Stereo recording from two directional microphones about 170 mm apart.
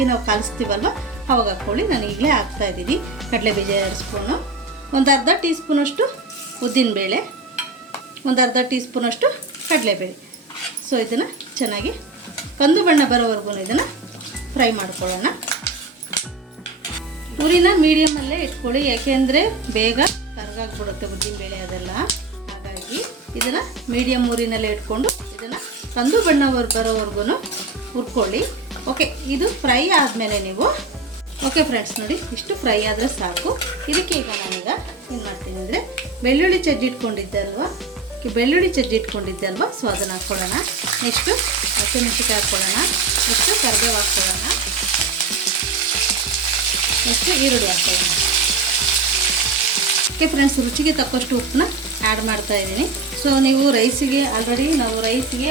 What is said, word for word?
ನಾವು ಕಲಿಸ್ತೀವಲ್ವ ಅವಾಗ ಹಾಕ್ಕೊಳ್ಳಿ. ನಾನು ಈಗಲೇ ಹಾಕ್ತಾಯಿದ್ದೀನಿ. ಕಡಲೆ ಬೀಜ ಎರಡು ಸ್ಪೂನು, ಒಂದು ಅರ್ಧ ಟೀ ಸ್ಪೂನಷ್ಟು ಉದ್ದಿನಬೇಳೆ, ಒಂದು ಅರ್ಧ ಟೀ ಸ್ಪೂನಷ್ಟು ಕಡಲೆಬೇಳೆ. ಸೊ ಇದನ್ನು ಚೆನ್ನಾಗಿ ಕಂದು ಬಣ್ಣ ಬರೋವರೆಗೂ ಇದನ್ನು ಫ್ರೈ ಮಾಡ್ಕೊಳ್ಳೋಣ. ಉರಿನ ಮೀಡಿಯಮಲ್ಲೇ ಇಟ್ಕೊಳ್ಳಿ, ಯಾಕೆಂದರೆ ಬೇಗ ಕರಗಾಗ್ಬಿಡುತ್ತೆ ಉದ್ದಿನಬೇಳೆ ಅದೆಲ್ಲ. ಹಾಗಾಗಿ ಇದನ್ನು ಮೀಡಿಯಮ್ ಉರಿನಲ್ಲೇ ಇಟ್ಕೊಂಡು ಇದನ್ನು ಕಂದು ಬಣ್ಣ ಬರೋವರೆಗೂ ಹುರ್ಕೊಳ್ಳಿ. ಓಕೆ, ಇದು ಫ್ರೈ ಆದಮೇಲೆ ನೀವು ಓಕೆ ಫ್ರೆಂಡ್ಸ್ ನೋಡಿ, ಇಷ್ಟು ಫ್ರೈ ಆದರೆ ಸಾಕು. ಇದಕ್ಕೆ ಈಗ ನಾನೀಗ ಏನು ಮಾಡ್ತೀನಿ ಅಂದರೆ ಬೆಳ್ಳುಳ್ಳಿ ಚಜ್ಜಿ ಇಟ್ಕೊಂಡಿದ್ದೆ ಅಲ್ವಾ ಬೆಳ್ಳುಳ್ಳಿ ಚಜ್ಜಿ ಇಟ್ಕೊಂಡಿದ್ದೆ ಅಲ್ವಾ ಸೊ ಅದನ್ನು ಹಾಕ್ಕೊಳ್ಳೋಣ. ನೆಕ್ಸ್ಟು ಹಸಿಮೆಣಸಿನ್ಕಾಯಿ ಹಾಕ್ಕೊಳ್ಳೋಣ. ನೆಕ್ಸ್ಟು ಕರಿಬೇವು ಹಾಕ್ಕೊಳ್ಳೋಣ. ನೆಕ್ಸ್ಟು ಈರುಳ್ಳಿ ಹಾಕ್ಕೊಳ್ಳೋಣ. ಓಕೆ ಫ್ರೆಂಡ್ಸ್, ರುಚಿಗೆ ತಕ್ಕಷ್ಟು ಉಪ್ಪನ್ನ ಆ್ಯಡ್ ಮಾಡ್ತಾಯಿದ್ದೀನಿ. ಸೊ ನೀವು ರೈಸಿಗೆ ಆಲ್ರೆಡಿ ನಾವು ರೈಸಿಗೆ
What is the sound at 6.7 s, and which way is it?
Yodeling, 55° right (ahead or behind).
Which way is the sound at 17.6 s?
55° right (ahead or behind).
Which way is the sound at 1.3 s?
50° right (ahead or behind).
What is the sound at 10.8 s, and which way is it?
Speech, 50° right (ahead or behind).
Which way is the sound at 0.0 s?
55° right (ahead or behind).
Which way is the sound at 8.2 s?
50° right (ahead or behind).